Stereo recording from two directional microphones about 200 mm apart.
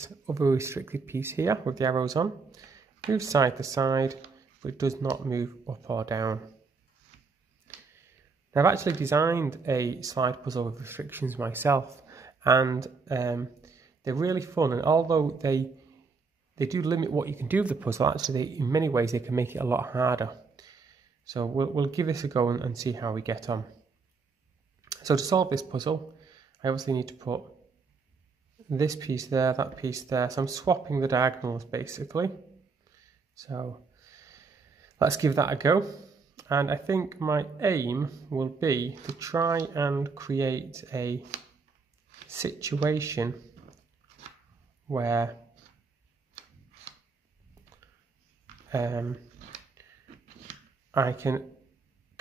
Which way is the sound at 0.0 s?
15° right (ahead or behind).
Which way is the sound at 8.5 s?
15° right (ahead or behind).